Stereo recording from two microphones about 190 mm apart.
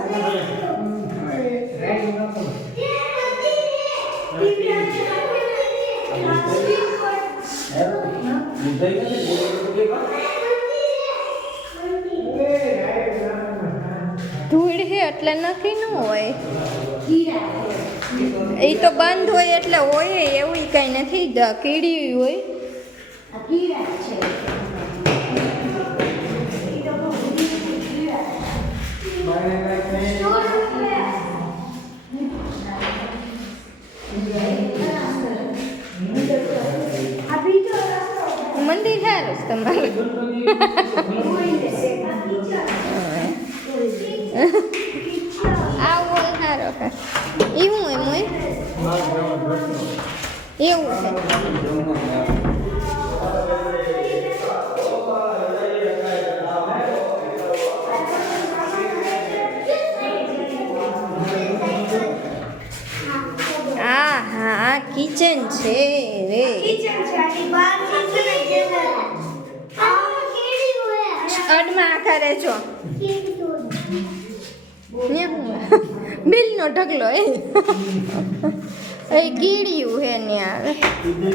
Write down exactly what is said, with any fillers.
ધૂળ છે એટલે નથી ન હોય, એ તો બંધ હોય એટલે હોય એવું કઈ નથી, કીડી હોય. મંદિર સારું તમારું. આવો સારો એવું એમ હોય એવું છે. હા હા કિચન છે રે. અડમાં આખરે છો બિલનો ઢગલો એ કીડિયું હે ને આવે.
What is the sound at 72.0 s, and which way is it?
A child's voice, 15° right (ahead or behind).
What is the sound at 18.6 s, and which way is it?
A woman's voice, 10° left (ahead or behind).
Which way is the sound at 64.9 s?
40° right (ahead or behind).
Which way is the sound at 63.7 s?
5° right (ahead or behind).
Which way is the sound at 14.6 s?
5° left (ahead or behind).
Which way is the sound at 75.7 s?
15° right (ahead or behind).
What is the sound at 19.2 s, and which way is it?
A woman's voice, 15° right (ahead or behind).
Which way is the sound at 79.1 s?
20° right (ahead or behind).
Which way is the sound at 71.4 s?
30° right (ahead or behind).